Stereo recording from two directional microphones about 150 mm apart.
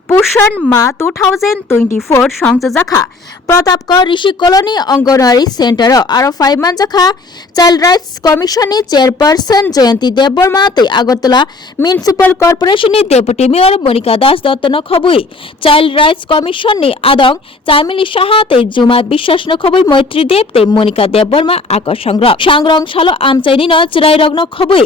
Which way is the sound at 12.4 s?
30° left (ahead or behind).